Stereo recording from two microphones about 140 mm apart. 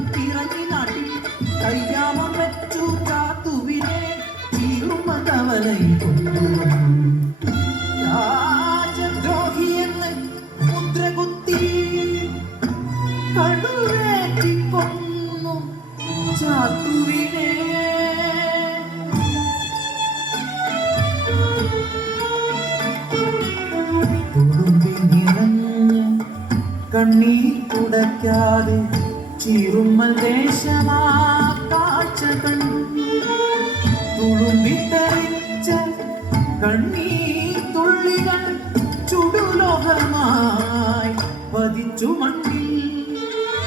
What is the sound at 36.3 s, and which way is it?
Music, 35° right (ahead or behind).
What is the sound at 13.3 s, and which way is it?
Music, 35° right (ahead or behind).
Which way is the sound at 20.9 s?
35° right (ahead or behind).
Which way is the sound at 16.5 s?
35° right (ahead or behind).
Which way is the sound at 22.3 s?
35° right (ahead or behind).